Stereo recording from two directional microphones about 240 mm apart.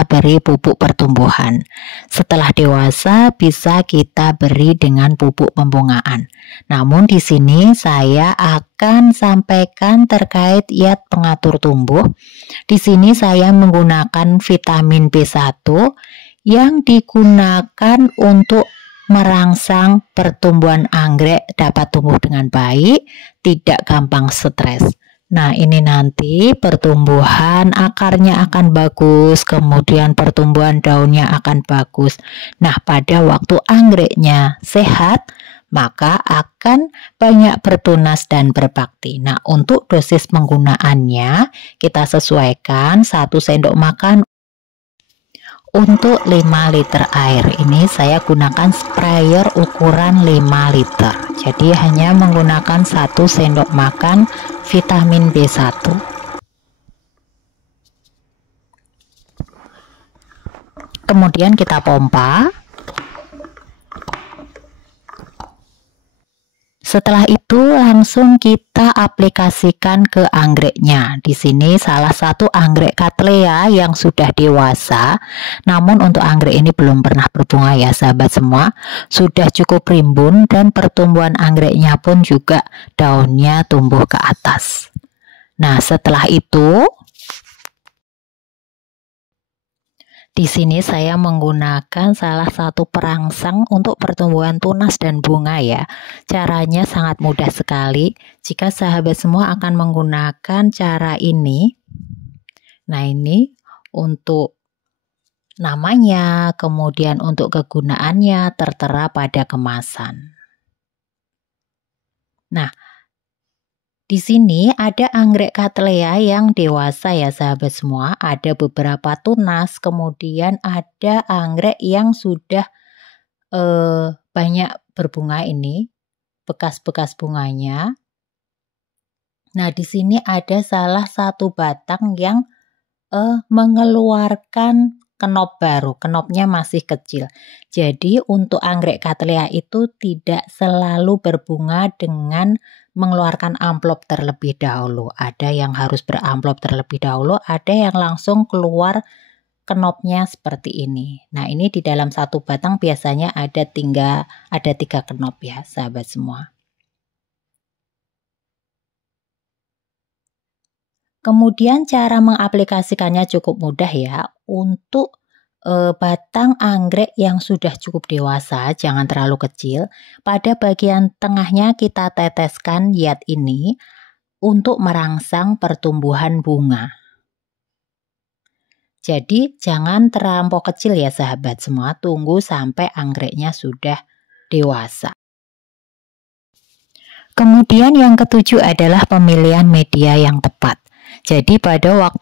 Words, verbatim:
beri pupuk pertumbuhan. Setelah dewasa bisa kita beri dengan pupuk pembungaan. Namun di sini saya akan sampaikan terkait zat pengatur tumbuh. Di sini saya menggunakan vitamin B satu yang digunakan untuk merangsang pertumbuhan anggrek dapat tumbuh dengan baik, tidak gampang stres. Nah, ini nanti pertumbuhan akarnya akan bagus, kemudian pertumbuhan daunnya akan bagus. Nah, pada waktu anggreknya sehat, maka akan banyak bertunas dan berbakti. Nah, untuk dosis penggunaannya kita sesuaikan satu sendok makan untuk lima liter air. Ini saya gunakan sprayer ukuran lima liter. Jadi hanya menggunakan satu sendok makan vitamin B satu. Kemudian kita pompa. Setelah itu langsung kita aplikasikan ke anggreknya. Di sini salah satu anggrek Cattleya yang sudah dewasa, namun untuk anggrek ini belum pernah berbunga ya sahabat semua. Sudah cukup rimbun dan pertumbuhan anggreknya pun juga daunnya tumbuh ke atas. Nah, setelah itu di sini saya menggunakan salah satu perangsang untuk pertumbuhan tunas dan bunga ya. Caranya sangat mudah sekali. Jika sahabat semua akan menggunakan cara ini. Nah, ini untuk namanya, kemudian untuk kegunaannya tertera pada kemasan. Nah, di sini ada anggrek Cattleya yang dewasa ya sahabat semua, ada beberapa tunas, kemudian ada anggrek yang sudah eh, banyak berbunga ini, bekas-bekas bunganya. Nah, di sini ada salah satu batang yang eh, mengeluarkan kenop baru, kenopnya masih kecil. Jadi untuk anggrek Cattleya itu tidak selalu berbunga dengan mengeluarkan amplop terlebih dahulu. Ada yang harus beramplop terlebih dahulu, ada yang langsung keluar kenopnya seperti ini. Nah, ini di dalam satu batang biasanya ada tiga, ada tiga kenop ya sahabat semua. Kemudian cara mengaplikasikannya cukup mudah ya. Untuk e, batang anggrek yang sudah cukup dewasa, jangan terlalu kecil, pada bagian tengahnya kita teteskan zat ini untuk merangsang pertumbuhan bunga. Jadi jangan terlampau kecil ya sahabat semua, tunggu sampai anggreknya sudah dewasa. Kemudian yang ketujuh adalah pemilihan media yang tepat. Jadi pada waktu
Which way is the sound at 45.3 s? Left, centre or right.
Left.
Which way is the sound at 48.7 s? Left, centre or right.
Centre.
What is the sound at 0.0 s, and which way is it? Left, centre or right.
A woman's voice, left.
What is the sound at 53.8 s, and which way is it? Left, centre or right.
Speech, left.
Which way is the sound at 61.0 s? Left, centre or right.
Left.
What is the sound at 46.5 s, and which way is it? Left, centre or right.
Speech, left.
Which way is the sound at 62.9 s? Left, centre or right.
Centre.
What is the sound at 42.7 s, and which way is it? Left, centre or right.
Speech, left.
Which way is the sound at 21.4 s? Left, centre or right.
Left.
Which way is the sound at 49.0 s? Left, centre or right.
Left.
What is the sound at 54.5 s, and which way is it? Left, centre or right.
Speech, left.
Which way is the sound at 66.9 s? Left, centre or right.
Left.